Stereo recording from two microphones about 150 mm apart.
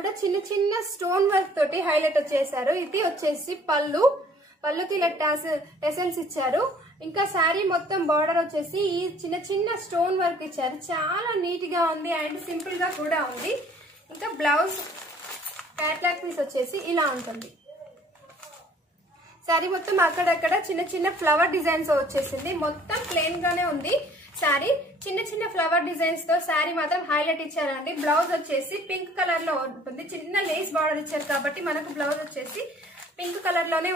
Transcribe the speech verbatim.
చిన్న చిన్న stone work తోటి హైలైట్ వచ్చేసారు. ఇది వచ్చేసి పళ్ళు, పళ్ళుకి ఇలా టెసల్స్ ఇచ్చారు. ఇంకా శారీ మొత్తం బార్డర్ వచ్చేసి ఈ చిన్న చిన్న స్టోన్ వర్క్ ఇచ్చారు. చాలా నీట్ గా ఉంది అండ్ సింపుల్ గా కూడా ఉంది. ఇంకా బ్లౌజ్ క్యాట్లాగ్ పీస్ వచ్చేసి ఇలా ఉంటుంది. శారీ మొత్తం అక్కడక్కడ చిన్న చిన్న ఫ్లవర్ డిజైన్స్ వచ్చేసింది. మొత్తం ప్లెయిన్ గానే ఉంది శారీ. చిన్న చిన్న ఫ్లవర్ డిజైన్స్ తో శారీ మాత్రం హైలైట్ ఇచ్చారండి. బ్లౌజ్ వచ్చేసి పింక్ కలర్ లో ఉంటుంది. చిన్న లేస్ బార్డర్ ఇచ్చారు కాబట్టి మనకు బ్లౌజ్ వచ్చేసి పింక్ కలర్ లోనే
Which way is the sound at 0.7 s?
20° right (ahead or behind).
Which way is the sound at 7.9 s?
25° right (ahead or behind).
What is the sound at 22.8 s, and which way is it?
A woman's voice, 15° left (ahead or behind).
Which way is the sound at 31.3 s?
5° right (ahead or behind).